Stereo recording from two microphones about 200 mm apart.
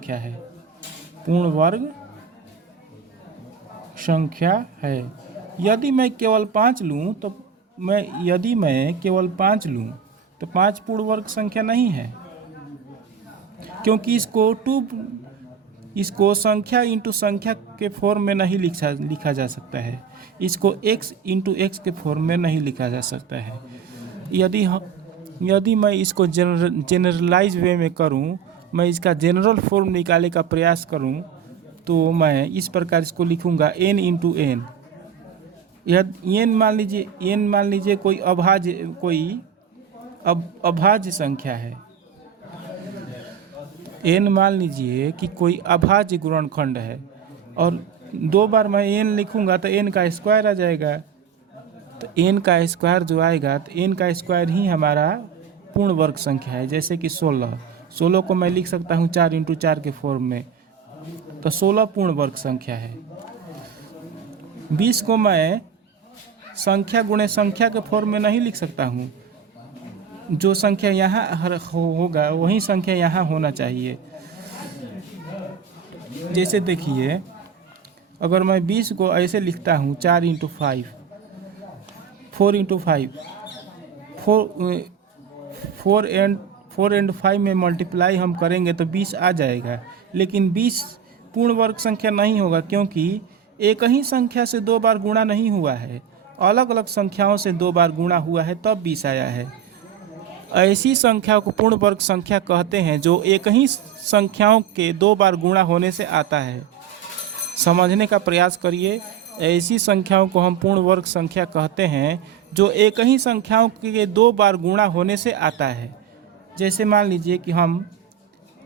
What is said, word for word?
क्या है? पूर्ण वर्ग संख्या है। यदि मैं केवल पाँच लूँ तो मैं यदि मैं केवल पाँच लूँ तो पाँच पूर्ण वर्ग संख्या नहीं है, क्योंकि इसको टू इसको संख्या इंटू संख्या के फॉर्म में नहीं लिखा लिखा जा सकता है। इसको x इंटू एक्स के फॉर्म में नहीं लिखा जा सकता है। यदि यदि मैं इसको जनरल जनरलाइज वे में करूं, मैं इसका जनरल फॉर्म निकालने का प्रयास करूं, तो मैं इस प्रकार इसको लिखूंगा n इंटू एन। यह एन मान लीजिए एन मान लीजिए कोई अभाज्य कोई अब अभाज्य संख्या है। n मान लीजिए कि कोई अभाज्य गुणनखंड है, और दो बार मैं n लिखूंगा तो n का स्क्वायर आ जाएगा। तो n का स्क्वायर जो आएगा तो n का स्क्वायर ही हमारा पूर्ण वर्ग संख्या है। जैसे कि सोलह सोलह को मैं लिख सकता हूँ चार इंटू चार के फॉर्म में, तो सोलह पूर्ण वर्ग संख्या है। बीस को मैं संख्या गुणे संख्या के फॉर्म में नहीं लिख सकता हूँ। जो संख्या यहाँ होगा वही संख्या यहाँ होना चाहिए। जैसे देखिए, अगर मैं बीस को ऐसे लिखता हूँ चार into five four into five four four and four and five में मल्टीप्लाई हम करेंगे तो बीस आ जाएगा, लेकिन बीस पूर्ण वर्ग संख्या नहीं होगा, क्योंकि एक ही संख्या से दो बार गुणा नहीं हुआ है, अलग अलग संख्याओं से दो बार गुणा हुआ है तब बीस आया है। ऐसी संख्या को पूर्ण वर्ग संख्या कहते हैं जो एक ही संख्याओं के दो बार गुणा होने से आता है। समझने का प्रयास करिए, ऐसी संख्याओं को हम पूर्ण वर्ग संख्या कहते हैं जो एक ही संख्याओं के दो बार गुणा होने से आता है। जैसे मान लीजिए कि हम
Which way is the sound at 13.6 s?
45° right (ahead or behind).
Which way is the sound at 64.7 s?
50° right (ahead or behind).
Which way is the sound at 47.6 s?
45° right (ahead or behind).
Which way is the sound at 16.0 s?
50° right (ahead or behind).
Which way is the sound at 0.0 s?
45° right (ahead or behind).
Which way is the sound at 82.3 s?
50° right (ahead or behind).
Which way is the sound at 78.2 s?
50° right (ahead or behind).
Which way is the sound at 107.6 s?
55° right (ahead or behind).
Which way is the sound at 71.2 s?
55° right (ahead or behind).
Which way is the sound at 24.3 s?
50° right (ahead or behind).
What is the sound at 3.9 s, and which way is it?
Speech, 45° right (ahead or behind).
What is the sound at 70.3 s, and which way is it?
Speech, 55° right (ahead or behind).